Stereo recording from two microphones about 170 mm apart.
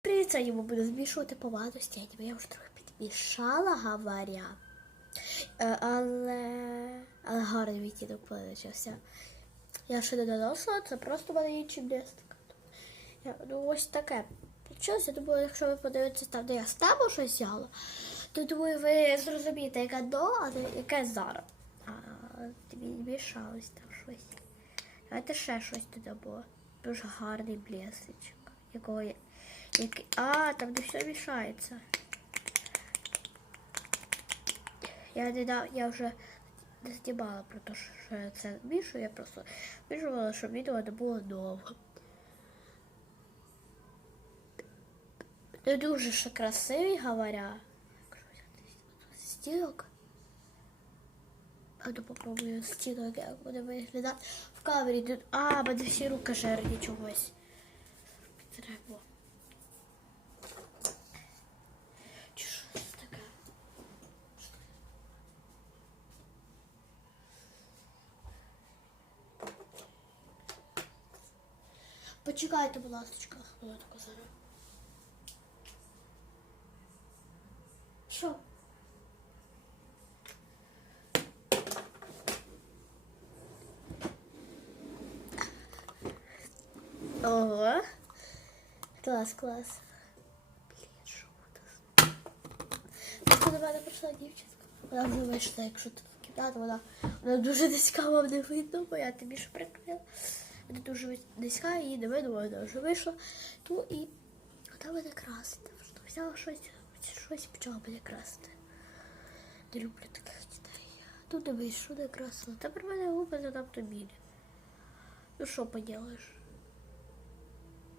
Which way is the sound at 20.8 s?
5° left (ahead or behind).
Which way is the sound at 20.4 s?
15° left (ahead or behind).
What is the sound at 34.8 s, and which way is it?
A woman's voice, 5° left (ahead or behind).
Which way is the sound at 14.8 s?
25° left (ahead or behind).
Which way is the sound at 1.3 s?
35° left (ahead or behind).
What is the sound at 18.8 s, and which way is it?
A woman's voice, 5° left (ahead or behind).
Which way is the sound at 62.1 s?
Centre (ahead or behind).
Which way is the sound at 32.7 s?
Centre (ahead or behind).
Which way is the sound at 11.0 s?
20° left (ahead or behind).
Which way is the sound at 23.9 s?
5° left (ahead or behind).